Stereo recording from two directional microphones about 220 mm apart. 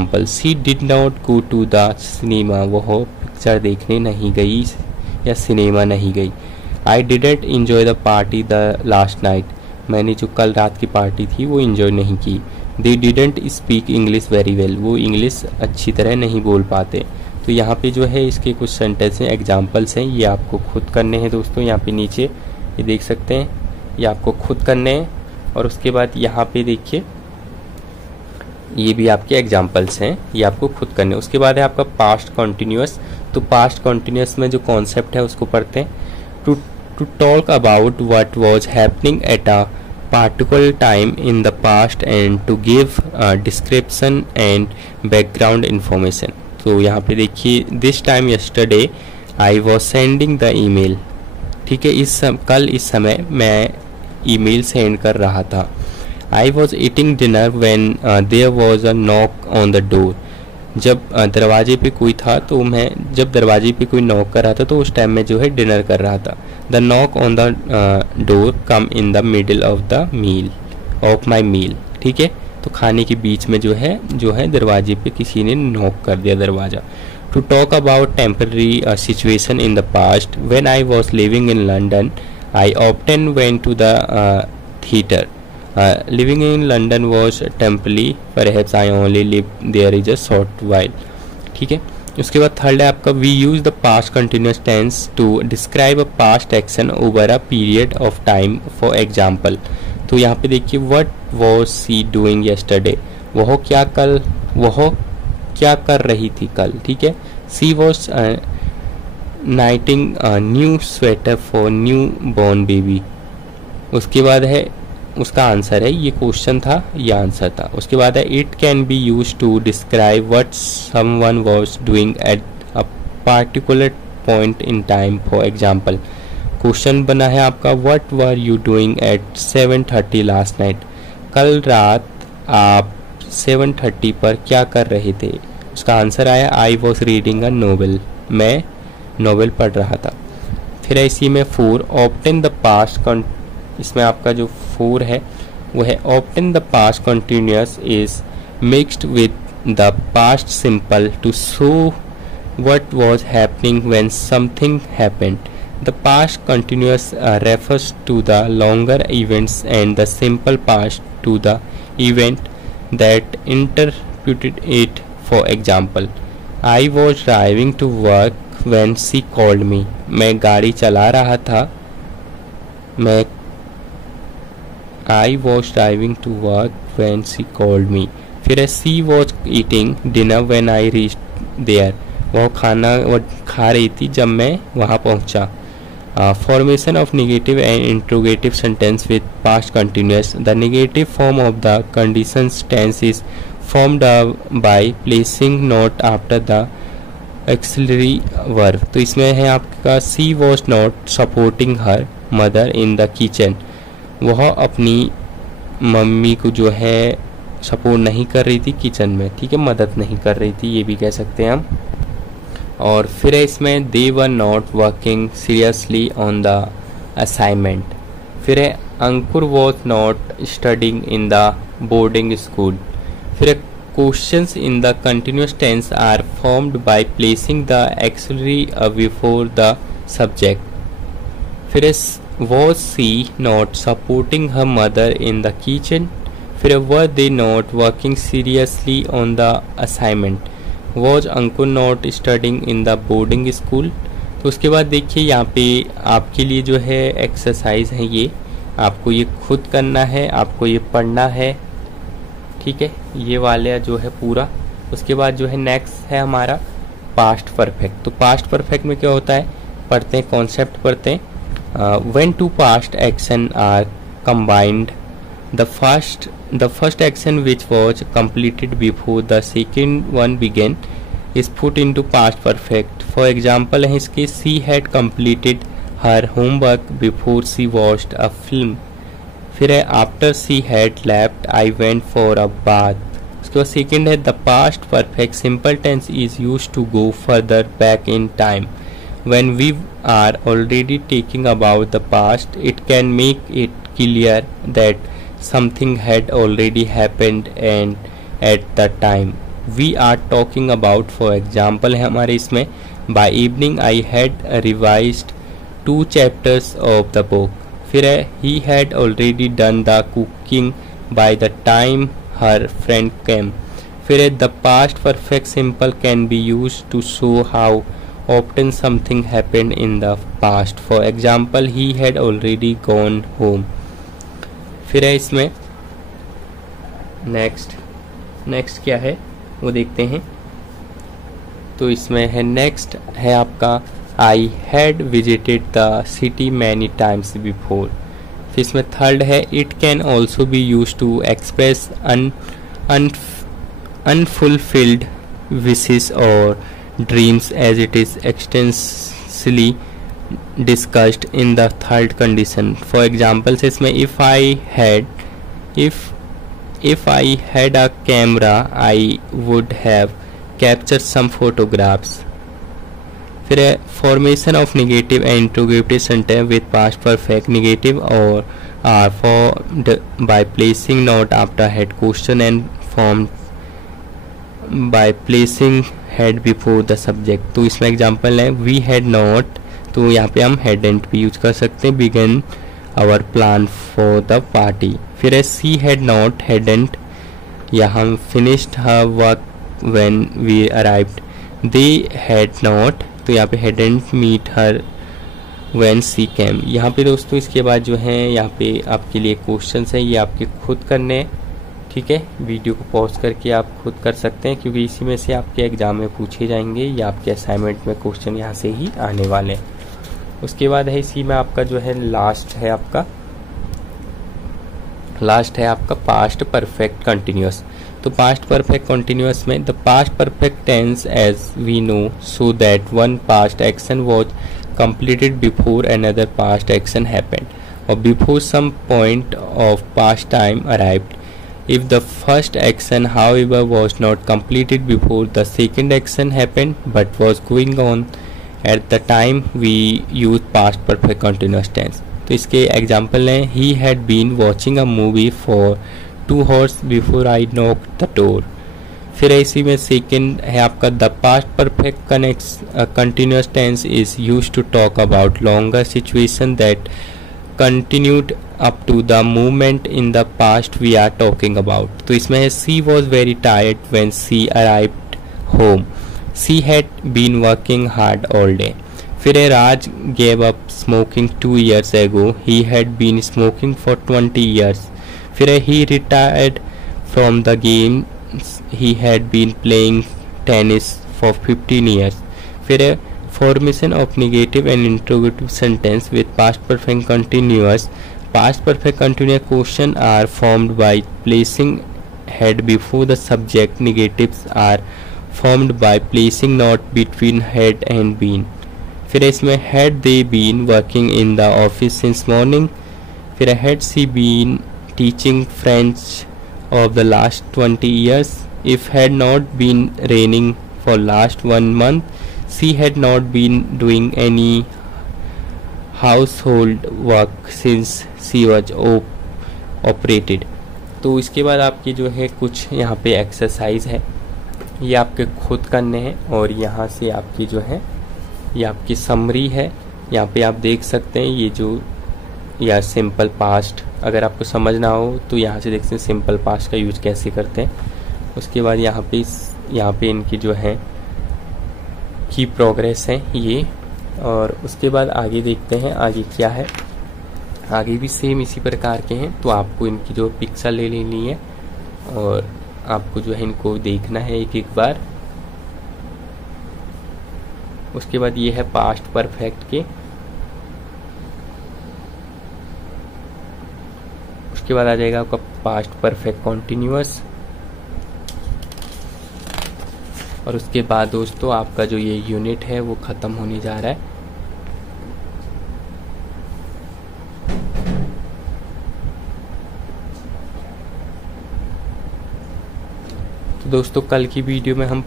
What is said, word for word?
She did not go to the cinema, वह picture देखने नहीं गई या सिनेमा नहीं गई। I didn't enjoy the party the last night, मैंने जो कल रात की पार्टी थी वो इन्जॉय नहीं की। They didn't speak English very well, वो इंग्लिश अच्छी तरह नहीं बोल पाते। तो यहाँ पे जो है इसके कुछ सेंटेंस हैं, एग्जाम्पल्स हैं, ये आपको खुद करने हैं दोस्तों। यहाँ पे नीचे ये देख सकते हैं, ये आपको खुद करने हैं। और उसके बाद यहाँ पे देखिए ये भी आपके एग्जाम्पल्स हैं, ये आपको खुद करने। उसके बाद है आपका पास्ट कॉन्टिन्यूअस। तो पास्ट कॉन्टिन्यूअस में जो कॉन्सेप्ट है उसको पढ़ते हैं। To to talk about what was happening at a particular time in the past and to give uh, description and background information। तो यहाँ पे देखिए this time yesterday I was sending the email, ठीक है, इस सम, कल इस समय मैं ईमेल सेंड कर रहा था। I was eating dinner when uh, there was a knock on the door, जब uh, दरवाजे पे कोई था तो मैं जब दरवाजे पे कोई नॉक कर रहा था तो उस टाइम में जो है डिनर कर रहा था। The knock on the door come in the middle of the meal of my मील, ठीक है, तो खाने के बीच में जो है जो है दरवाजे पे किसी ने नॉक कर दिया दरवाज़ा। To talk about temporary situation in the past, when I was living in London I often went to the theatre. Living in London was temporary, perhaps I only live there is a short while, ठीक है। उसके बाद third है आपका we use the past continuous tense to describe a past action over a period of time, for example. तो यहाँ पे देखिए what was she doing yesterday, वह क्या कल वह क्या कर रही थी कल, ठीक है। She was नाइटिंग new sweater for new born baby. उसके बाद है उसका आंसर है, ये क्वेश्चन था ये आंसर था। उसके बाद है it can be use to describe what someone was doing at a particular point in time, for example. Question बना है आपका what were you doing at seven thirty last night, कल रात आप सेवन थर्टी पर क्या कर रहे थे। उसका आंसर आया I was reading a novel, मैं नोवेल पढ़ रहा था। फिर इसी में फोर ऑब्टेन द पास्ट, इसमें आपका जो फोर है वो है obtain the past continuous is mixed with the past simple to show what was happening when something happened. The past continuous refers to the longer events and the simple past to the event that interpreted it, for example I was driving to work when she called me, मैं गाड़ी चला रहा था मैं I was driving to work when she called me। फिर है she was eating dinner when I reached there, वह खाना वो खा रही थी जब मैं वहाँ पहुँचा। Formation of negative and interrogative sentence with past continuous. The negative form of the conditions tense is formed by placing not after the axillary verb. तो इसमें है आपका she was not supporting her mother in the kitchen, वह अपनी mummy को जो है support नहीं कर रही थी किचन में, ठीक है, मदद नहीं कर रही थी, ये भी कह सकते हैं हम। और फिर है इसमें दे were not working seriously on the assignment. फिर है अंकुर was not studying in the boarding school. फिर है questions in the continuous tense are formed by placing the axillary before the subject. फिर है was she not supporting her mother in the kitchen। फिर were they not working seriously on the assignment। was Ankur not studying in the boarding school। तो उसके बाद देखिए यहाँ पे आपके लिए जो है एक्सरसाइज है, ये आपको ये खुद करना है, आपको ये पढ़ना है, ठीक है, ये वाले जो है पूरा। उसके बाद जो है नेक्स्ट है हमारा पास्ट परफेक्ट। तो पास्ट परफेक्ट में क्या होता है, पढ़ते हैं कॉन्सेप्ट पढ़ते हैं। Uh, when two past action are combined, the first the first action which was completed before the second one began is put into past perfect। For example है इसके she had completed her homework before she watched a film। फिर है after she had left I went for a bath। उसके बाद second है the past perfect simple tense is used to go further back in time। When we are already talking about the past, it can make it clear that something had already happened and at the time. We are talking about, for example है हमारे इसमें, by evening I had revised two chapters of the book. फिर है he had already done the cooking by the time her friend came. फिर है the past perfect simple can be used to show how often something happened in the past. For example, he had already gone home. फिर है इसमें next next क्या है वो देखते हैं. तो इसमें है next है आपका I had visited the city many times before. फिर इसमें थर्ड है it can also be used to express un, un, unfulfilled wishes or dreams as it is extensively discussed in the third condition. For example से इसमें if I had if if I had a camera I would have captured some photographs. फिर है formation of negative and interrogative sentence with past perfect negative or are formed by placing not after head question and formed by placing head before the subject. तो इसमें example है we had not, तो यहाँ पे हम hadn't भी use कर सकते हैं. begin our plan for the party. फिर है she had not hadn't, या हम finished her work when we arrived. they had not, तो यहाँ पे hadn't meet her when she came. यहाँ पे दोस्तों इसके बाद जो है यहाँ पे आपके लिए क्वेश्चंस हैं, ये आपके खुद करने हैं. ठीक है, वीडियो को पॉज करके आप खुद कर सकते हैं क्योंकि इसी में से आपके एग्जाम में पूछे जाएंगे या आपके असाइनमेंट में क्वेश्चन यहाँ से ही आने वाले हैं. उसके बाद है इसी में आपका जो है लास्ट है आपका लास्ट है आपका पास्ट परफेक्ट कंटिन्यूअस. तो पास्ट परफेक्ट कंटिन्यूअस में the past perfect tense as we know so that one past action was completed before another past action happened और before some point of past time arrived. If the first action, however, was not completed before the second action happened but was going on at the time, we use past perfect continuous tense. तो इसके example हैं he had been watching a movie for two hours before I knocked the door. फिर इसी में second है आपका the past perfect connects uh, continuous tense is used to talk about longer situation that continued up to the moment in the past we are talking about. तो इसमें है she was very tired when she arrived home. she had been working hard all day. फिर है Raj gave up smoking two years ago. he had been smoking for twenty years. फिर है he retired from the games he had been playing tennis for fifteen years. फिर है formation of negative and interrogative sentence with past perfect continuous. Past perfect continuous question are formed by placing head before the subject. Negatives are formed by placing not between had and been. फिर इसमें had they been working in the office since morning. फिर had she been teaching French of the last twenty years. If had not been raining for last one month, she had not been doing any household work since she was op operated. तो इसके बाद आपकी जो है कुछ यहाँ पे exercise है, ये आपके खुद करने हैं और यहाँ से आपकी जो है ये आपकी समरी है. यहाँ पे आप देख सकते हैं ये जो या सिंपल पास्ट, अगर आपको समझना हो तो यहाँ से देखते हैं सिंपल पास्ट का यूज कैसे करते हैं. उसके बाद यहाँ पे यहाँ पे इनकी जो है की प्रोग्रेस है ये, और उसके बाद आगे देखते हैं आगे क्या है. आगे भी सेम इसी प्रकार के हैं, तो आपको इनकी जो पिक्चर ले लेनी है और आपको जो है इनको देखना है एक एक बार. उसके बाद ये है पास्ट परफेक्ट के. उसके बाद आ जाएगा आपका पास्ट परफेक्ट कॉन्टिन्यूअस, और उसके बाद दोस्तों आपका जो ये यूनिट है वो ख़त्म होने जा रहा है. तो दोस्तों कल की वीडियो में हम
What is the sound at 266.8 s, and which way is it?
Speech, 30° right (ahead or behind).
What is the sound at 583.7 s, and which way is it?
Speech, centre (ahead or behind).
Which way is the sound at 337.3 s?
5° right (ahead or behind).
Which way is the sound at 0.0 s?
25° right (ahead or behind).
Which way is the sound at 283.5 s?
25° right (ahead or behind).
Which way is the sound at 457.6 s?
30° right (ahead or behind).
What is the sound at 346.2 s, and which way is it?
Speech, 40° right (ahead or behind).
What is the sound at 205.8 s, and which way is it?
Speech, 40° right (ahead or behind).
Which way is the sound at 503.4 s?
30° right (ahead or behind).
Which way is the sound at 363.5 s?
40° right (ahead or behind).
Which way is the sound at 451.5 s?
25° right (ahead or behind).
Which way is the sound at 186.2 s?
40° right (ahead or behind).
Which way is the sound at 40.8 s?
40° right (ahead or behind).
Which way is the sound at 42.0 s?
35° right (ahead or behind).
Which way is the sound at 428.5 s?
30° right (ahead or behind).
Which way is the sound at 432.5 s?
25° right (ahead or behind).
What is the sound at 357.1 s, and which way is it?
Speech, 35° right (ahead or behind).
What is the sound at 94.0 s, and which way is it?
Speech, 30° right (ahead or behind).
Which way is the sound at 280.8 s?
25° right (ahead or behind).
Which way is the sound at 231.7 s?
25° right (ahead or behind).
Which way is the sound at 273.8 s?
25° right (ahead or behind).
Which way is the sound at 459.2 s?
35° right (ahead or behind).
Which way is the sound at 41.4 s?
60° right (ahead or behind).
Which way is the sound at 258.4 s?
25° right (ahead or behind).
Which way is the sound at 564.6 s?
5° left (ahead or behind).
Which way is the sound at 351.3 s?
35° right (ahead or behind).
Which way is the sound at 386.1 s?
50° right (ahead or behind).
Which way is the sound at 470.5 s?
60° right (ahead or behind).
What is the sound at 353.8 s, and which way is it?
Speech, 35° right (ahead or behind).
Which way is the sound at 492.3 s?
35° right (ahead or behind).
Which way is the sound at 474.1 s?
40° right (ahead or behind).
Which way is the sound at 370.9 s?
45° right (ahead or behind).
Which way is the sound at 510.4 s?
45° right (ahead or behind).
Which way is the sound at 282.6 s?
45° right (ahead or behind).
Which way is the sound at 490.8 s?
30° right (ahead or behind).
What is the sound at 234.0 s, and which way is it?
Speech, 30° right (ahead or behind).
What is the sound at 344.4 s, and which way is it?
Speech, 35° right (ahead or behind).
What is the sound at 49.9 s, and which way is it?
Speech, 35° right (ahead or behind).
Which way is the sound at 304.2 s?
25° right (ahead or behind).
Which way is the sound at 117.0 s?
25° right (ahead or behind).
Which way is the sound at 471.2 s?
35° right (ahead or behind).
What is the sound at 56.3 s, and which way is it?
Speech, 30° right (ahead or behind).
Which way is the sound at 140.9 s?
25° right (ahead or behind).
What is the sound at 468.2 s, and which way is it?
Speech, 30° right (ahead or behind).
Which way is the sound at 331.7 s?
5° right (ahead or behind).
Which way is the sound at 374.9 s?
40° right (ahead or behind).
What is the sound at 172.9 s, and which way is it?
Speech, 25° right (ahead or behind).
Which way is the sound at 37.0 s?
35° right (ahead or behind).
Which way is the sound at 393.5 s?
40° right (ahead or behind).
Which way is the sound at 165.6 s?
45° right (ahead or behind).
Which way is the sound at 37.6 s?
45° right (ahead or behind).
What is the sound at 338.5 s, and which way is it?
Speech, 20° right (ahead or behind).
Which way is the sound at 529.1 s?
15° right (ahead or behind).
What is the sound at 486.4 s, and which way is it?
Speech, 45° right (ahead or behind).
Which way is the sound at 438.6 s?
30° right (ahead or behind).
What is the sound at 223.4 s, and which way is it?
Speech, 20° right (ahead or behind).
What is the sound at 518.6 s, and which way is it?
Speech, 30° right (ahead or behind).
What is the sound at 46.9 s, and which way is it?
Speech, 30° right (ahead or behind).